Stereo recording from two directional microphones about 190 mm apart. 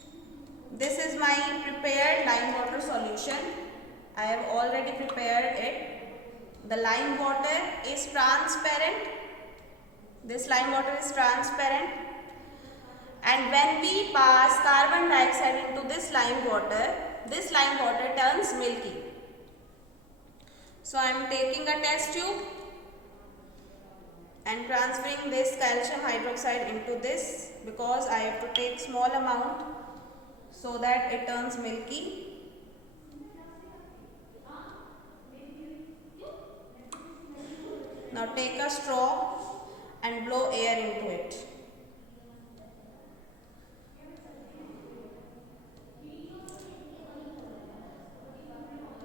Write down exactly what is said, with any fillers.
This is my prepared lime water solution. I have already prepared it. The lime water is transparent. This lime water is transparent. And when we pass carbon dioxide into this lime water, this lime water turns milky. So I am taking a test tube and transferring this calcium hydroxide into this, because I have to take small amount so that it turns milky. Now take a straw and blow air into it.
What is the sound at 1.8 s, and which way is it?
A woman's voice, 15° left (ahead or behind).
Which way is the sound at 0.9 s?
15° left (ahead or behind).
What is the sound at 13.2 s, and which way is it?
A woman's voice, 15° left (ahead or behind).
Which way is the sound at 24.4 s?
15° left (ahead or behind).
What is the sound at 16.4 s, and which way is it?
A man's voice, 15° left (ahead or behind).